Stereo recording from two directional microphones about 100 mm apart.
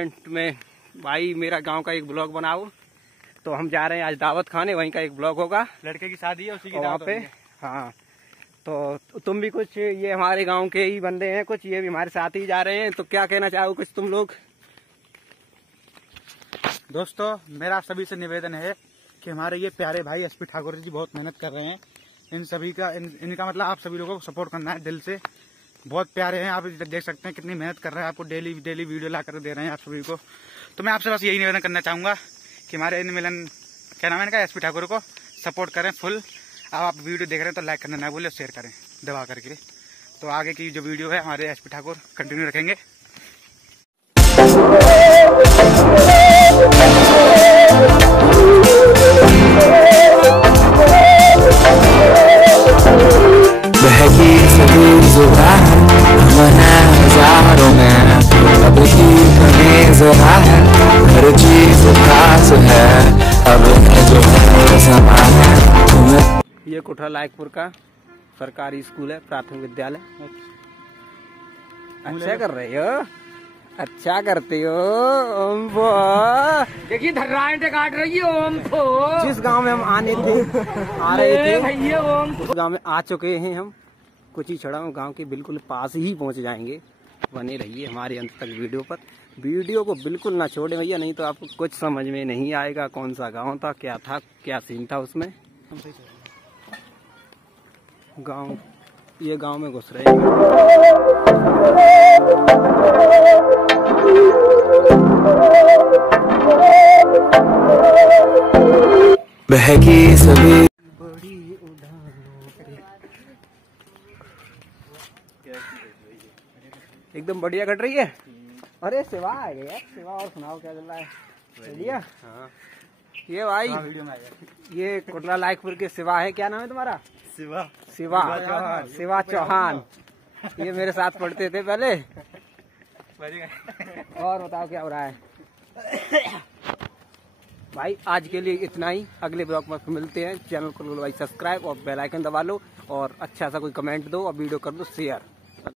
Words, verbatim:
में भाई मेरा गांव का एक ब्लॉग बनाओ, तो हम जा रहे हैं आज दावत खाने, वहीं का एक ब्लॉग होगा, लड़के की शादी है उसी की वहाँ पे। हाँ तो तुम भी कुछ, ये हमारे गांव के ही बंदे हैं कुछ, ये भी हमारे साथ ही जा रहे हैं, तो क्या कहना चाहो कुछ तुम लोग? दोस्तों मेरा सभी से निवेदन है कि हमारे ये प्यारे भाई एस पी ठाकुर जी बहुत मेहनत कर रहे हैं, इन सभी का इन, इनका मतलब आप सभी लोगों को सपोर्ट करना है दिल से। बहुत प्यारे हैं, आप देख सकते हैं कितनी मेहनत कर रहे हैं, आपको डेली डेली वीडियो ला कर दे रहे हैं आप सभी को। तो मैं आपसे बस यही निवेदन करना चाहूंगा कि हमारे इन मिलन क्या नाम है इनका, एस पी ठाकुर को सपोर्ट करें फुल। अब आप वीडियो देख रहे हैं तो लाइक करना ना भूलें, शेयर करें दबा करके। तो आगे की जो वीडियो है हमारे एस पी ठाकुर कंटिन्यू रखेंगे। बहकी सभी जुबान हजारों में, अब की कमी जरा है, हर चीज खास है, अब जो है समान है। ये कोठा लायकपुर का सरकारी स्कूल है, प्राथमिक विद्यालय। अच्छा कर रहे हो, अच्छा करते हो ओम फो। देखिए धर्राएं काट रही है ओम फो। जिस गांव में हम आने थे आ रहे थे भैया, ओम उस गांव में आ चुके हैं हम, कुछ ही छड़ा गांव के बिल्कुल पास ही पहुंच जाएंगे। बने रहिए हमारे अंत तक वीडियो पर, वीडियो को बिल्कुल ना छोड़े भैया, नहीं तो आपको कुछ समझ में नहीं आएगा कौन सा गांव था, क्या था, क्या सीन था उसमें। गांव, ये गांव में घुस रहे हैं। बहकी सभी बड़ी एकदम बढ़िया कट रही है। अरे सेवा आ गया यार, सेवा और सुनाओ क्या चल रहा है? बढ़िया। हाँ ये भाई हाँ, वीडियो में ये कोटला लायकपुर के सेवा है, क्या नाम है तुम्हारा? शिवा। शिवा शिवा चौहान। ये मेरे साथ पढ़ते थे पहले। और बताओ क्या हो रहा है भाई? आज के लिए इतना ही, अगले ब्लॉग में मिलते हैं। चैनल को लो भाई सब्सक्राइब और बेल आइकन दबा लो, और अच्छा सा कोई कमेंट दो और वीडियो कर दो शेयर।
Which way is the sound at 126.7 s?
15° right (ahead or behind).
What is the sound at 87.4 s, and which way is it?
Speech, 10° left (ahead or behind).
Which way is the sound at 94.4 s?
15° left (ahead or behind).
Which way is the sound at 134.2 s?
10° left (ahead or behind).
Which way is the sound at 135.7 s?
90° right.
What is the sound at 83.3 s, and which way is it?
Speech, 40° left (ahead or behind).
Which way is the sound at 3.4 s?
15° left (ahead or behind).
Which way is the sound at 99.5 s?
70° left (ahead or behind).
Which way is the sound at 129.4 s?
5° left (ahead or behind).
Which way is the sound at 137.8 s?
Centre (ahead or behind).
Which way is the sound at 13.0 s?
25° right (ahead or behind).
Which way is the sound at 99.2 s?
45° left (ahead or behind).